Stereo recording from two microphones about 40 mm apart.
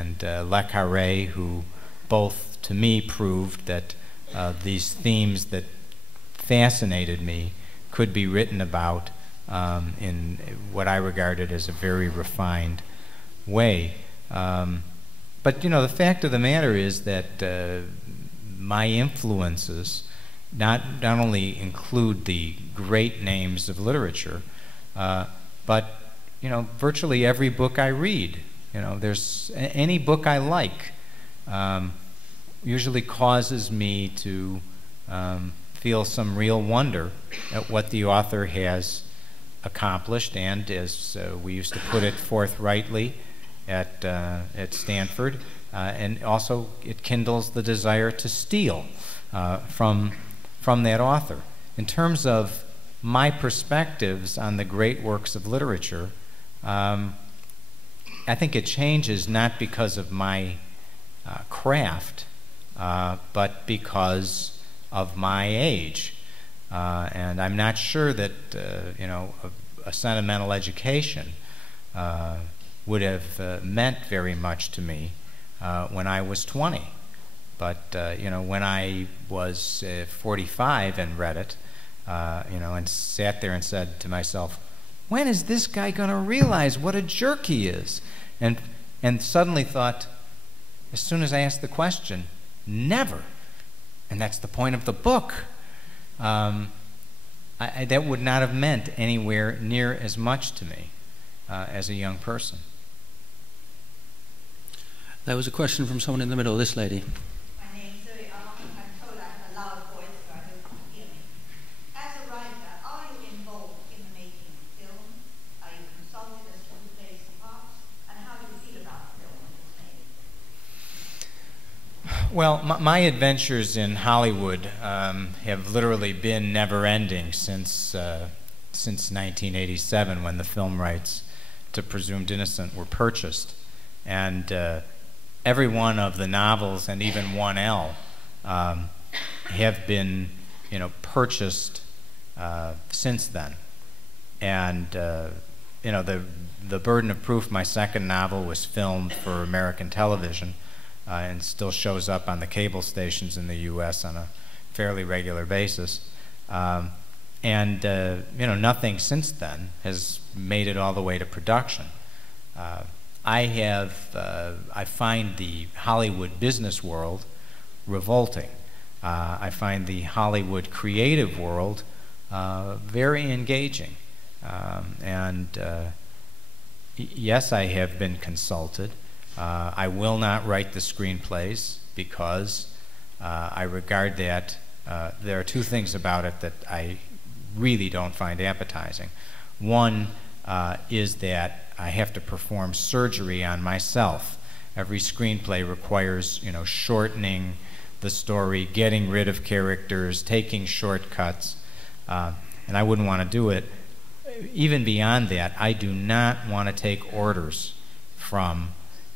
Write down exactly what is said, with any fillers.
and uh, Le Carré, who both, to me, proved that uh, these themes that fascinated me could be written about um, in what I regarded as a very refined way. Um, but, you know, the fact of the matter is that uh, my influences not, not only include the great names of literature, uh, but, you know, virtually every book I read. You know, there's a any book I like um, usually causes me to um, feel some real wonder at what the author has accomplished, and as uh, we used to put it forthrightly at, uh, at Stanford, uh, and also it kindles the desire to steal uh, from, from that author. In terms of my perspectives on the great works of literature, um, I think it changes not because of my uh, craft, uh, but because of my age. Uh, and I'm not sure that, uh, you know, a, a sentimental education uh, would have uh, meant very much to me uh, when I was twenty. But, uh, you know, when I was uh, forty-five and read it, uh, you know, and sat there and said to myself, when is this guy going to realize what a jerk he is? And, and suddenly thought, as soon as I asked the question, never. And that's the point of the book. Um, I, I, that would not have meant anywhere near as much to me uh, as a young person. There was a question from someone in the middle, this lady. My name is Zoe. I'm told I have a loud voice, so I hope you can hear me. As a writer, are you involved in the making of film? Are you consulted as to who plays the parts? And how do you feel about film when it's made? Well, my, my adventures in Hollywood um, have literally been never-ending since, uh, since nineteen eighty-seven, when the film rights to Presumed Innocent were purchased. And uh, every one of the novels, and even one L, um, have been, you know, purchased uh, since then. And uh, you know, the the Burden of Proof, my second novel, was filmed for American television, uh, and still shows up on the cable stations in the U S on a fairly regular basis. Um, and uh, you know, nothing since then has made it all the way to production. Uh, I have, uh, I find the Hollywood business world revolting. Uh, I find the Hollywood creative world uh, very engaging. Um, and uh, yes, I have been consulted. Uh, I will not write the screenplays because uh, I regard that, uh, there are two things about it that I really don't find appetizing. One uh, is that I have to perform surgery on myself. Every screenplay requires, you know, shortening the story, getting rid of characters, taking shortcuts, uh, and I wouldn't want to do it. Even beyond that, I do not want to take orders from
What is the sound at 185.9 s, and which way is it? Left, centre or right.
A man's voice, right.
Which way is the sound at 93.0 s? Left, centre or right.
Right.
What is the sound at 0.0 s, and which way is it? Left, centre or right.
A man's voice, right.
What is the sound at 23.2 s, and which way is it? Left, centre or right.
Speech, right.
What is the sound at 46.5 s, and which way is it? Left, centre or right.
A man's voice, right.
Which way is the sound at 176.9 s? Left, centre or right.
Right.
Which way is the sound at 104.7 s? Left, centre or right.
Right.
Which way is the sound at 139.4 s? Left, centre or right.
Right.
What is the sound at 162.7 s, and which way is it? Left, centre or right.
Speech, right.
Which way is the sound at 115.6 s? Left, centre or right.
Right.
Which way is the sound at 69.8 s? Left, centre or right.
Right.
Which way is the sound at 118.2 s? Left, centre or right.
Right.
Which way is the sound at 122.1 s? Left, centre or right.
Right.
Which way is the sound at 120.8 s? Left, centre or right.
Right.